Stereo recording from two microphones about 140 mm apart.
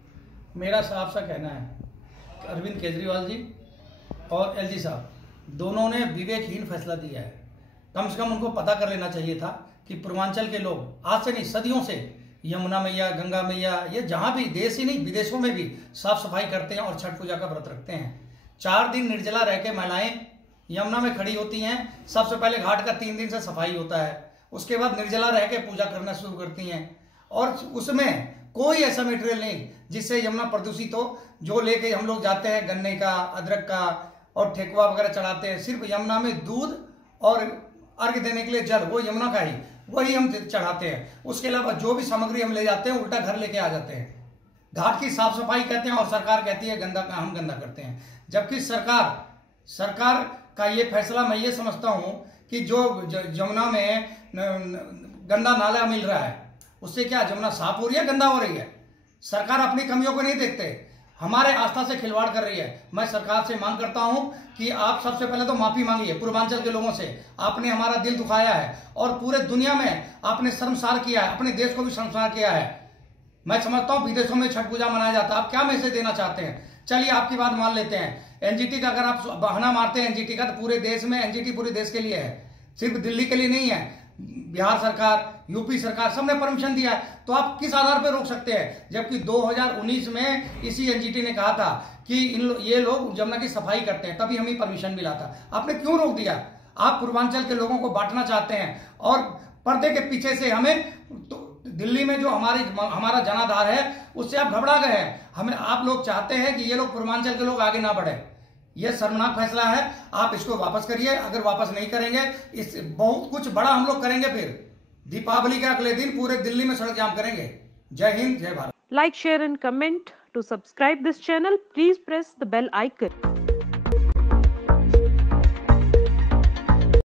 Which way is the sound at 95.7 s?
35° right (ahead or behind).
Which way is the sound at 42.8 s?
25° right (ahead or behind).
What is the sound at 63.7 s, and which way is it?
A man's voice, 30° right (ahead or behind).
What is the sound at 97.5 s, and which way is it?
A man's voice, 5° right (ahead or behind).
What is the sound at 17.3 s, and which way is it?
Speech, 25° right (ahead or behind).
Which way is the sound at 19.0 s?
Centre (ahead or behind).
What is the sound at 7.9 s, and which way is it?
A man's voice, centre (ahead or behind).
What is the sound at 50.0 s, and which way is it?
Speech, 30° right (ahead or behind).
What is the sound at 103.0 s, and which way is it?
A man's voice, 35° right (ahead or behind).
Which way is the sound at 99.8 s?
35° right (ahead or behind).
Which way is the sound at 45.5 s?
30° right (ahead or behind).